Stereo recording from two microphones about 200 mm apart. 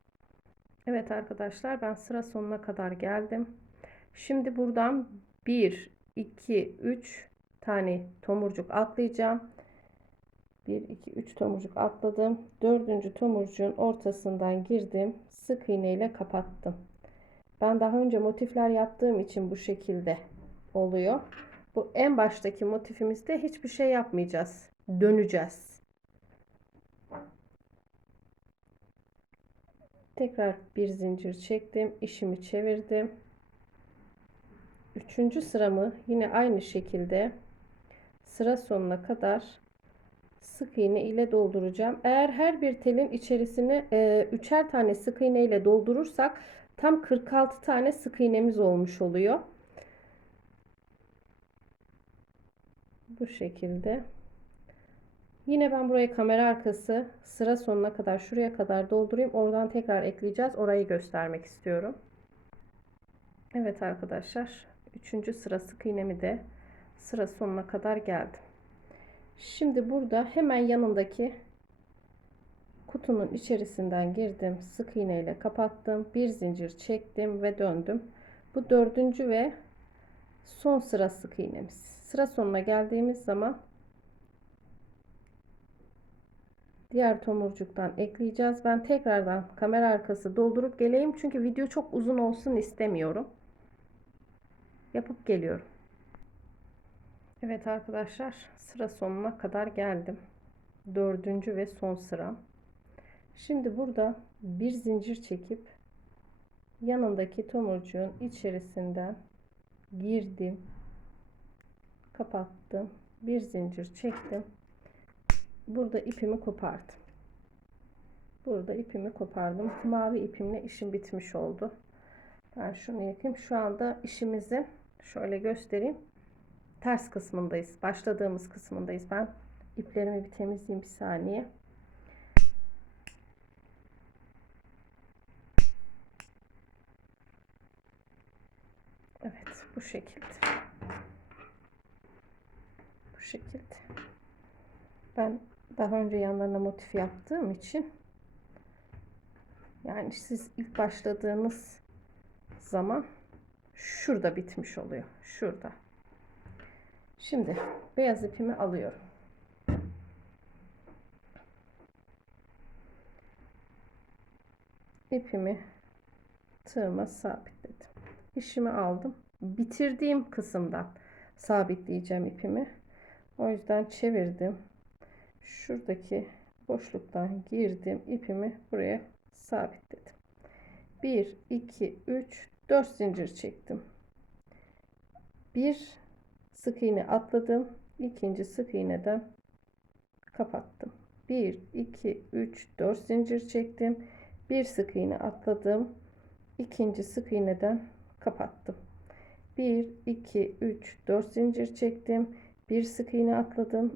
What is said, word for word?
Evet arkadaşlar, ben sıra sonuna kadar geldim. Şimdi buradan bir iki üç tane tomurcuk atlayacağım. bir iki üç tomurcuk atladım. dördüncü tomurcuğun ortasından girdim. Sık iğne ile kapattım. Ben daha önce motifler yaptığım için bu şekilde oluyor. Bu en baştaki motifimizde hiçbir şey yapmayacağız. Döneceğiz. Tekrar bir zincir çektim. İşimi çevirdim. Üçüncü sıramı yine aynı şekilde sıra sonuna kadar sık iğne ile dolduracağım. Eğer her bir telin içerisine e, üçer tane sık iğne ile doldurursak tam kırk altı tane sık iğnemiz olmuş oluyor. Bu şekilde. Yine ben buraya kamera arkası sıra sonuna kadar şuraya kadar doldurayım. Oradan tekrar ekleyeceğiz. Orayı göstermek istiyorum. Evet arkadaşlar. Üçüncü sıra sık iğnemi de sıra sonuna kadar geldim. Şimdi burada hemen yanındaki kutunun içerisinden girdim. Sık iğne ile kapattım. Bir zincir çektim ve döndüm. Bu dördüncü ve son sıra sık iğnemiz. Sıra sonuna geldiğimiz zaman diğer tomurcuktan ekleyeceğiz. Ben tekrardan kamera arkası doldurup geleyim. Çünkü video çok uzun olsun istemiyorum. Yapıp geliyorum. Evet arkadaşlar, sıra sonuna kadar geldim. Dördüncü ve son sıram. Şimdi burada bir zincir çekip yanındaki tomurcuğun içerisinden girdim, kapattım, bir zincir çektim. Burada ipimi kopardım. Burada ipimi kopardım. Mavi ipimle işim bitmiş oldu. Ben şunu yakayım. Şu anda işimizin şöyle göstereyim. Ters kısmındayız. Başladığımız kısmındayız. Ben iplerimi bir temizleyeyim bir saniye. Evet, bu şekilde. Bu şekilde. Ben daha önce yanlarına motif yaptığım için, yani siz ilk başladığınız zaman şurada bitmiş oluyor. Şurada. Şimdi beyaz ipimi alıyorum. İpimi tığıma sabitledim. İşimi aldım. Bitirdiğim kısımdan sabitleyeceğim ipimi. O yüzden çevirdim. Şuradaki boşluktan girdim. İpimi buraya sabitledim. bir, iki, üç, dört zincir çektim. Bir sık iğne atladım. İkinci sık iğneden kapattım. bir, iki, üç, dört zincir çektim. Bir sık iğne atladım. İkinci sık iğneden kapattım. bir, iki, üç, dört zincir çektim. Bir sık iğne atladım.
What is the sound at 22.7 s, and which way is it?
Speech, 15° right (ahead or behind).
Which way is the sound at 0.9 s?
5° right (ahead or behind).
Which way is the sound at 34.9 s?
30° right (ahead or behind).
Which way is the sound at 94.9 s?
10° right (ahead or behind).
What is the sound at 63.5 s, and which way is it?
A woman's voice, 5° right (ahead or behind).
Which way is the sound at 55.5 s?
30° right (ahead or behind).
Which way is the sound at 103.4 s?
20° right (ahead or behind).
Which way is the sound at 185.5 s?
15° right (ahead or behind).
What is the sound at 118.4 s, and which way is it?
A woman's voice, 30° right (ahead or behind).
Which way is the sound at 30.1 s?
30° right (ahead or behind).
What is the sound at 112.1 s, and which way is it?
Speech, 25° right (ahead or behind).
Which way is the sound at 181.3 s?
15° right (ahead or behind).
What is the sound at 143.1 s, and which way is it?
Speech, 20° right (ahead or behind).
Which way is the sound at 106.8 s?
30° right (ahead or behind).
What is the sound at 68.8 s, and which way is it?
A woman's voice, 25° right (ahead or behind).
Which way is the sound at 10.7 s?
25° right (ahead or behind).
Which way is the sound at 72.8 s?
25° right (ahead or behind).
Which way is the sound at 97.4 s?
5° right (ahead or behind).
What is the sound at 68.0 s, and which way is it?
Speech, 10° right (ahead or behind).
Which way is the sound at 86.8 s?
25° right (ahead or behind).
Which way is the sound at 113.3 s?
25° right (ahead or behind).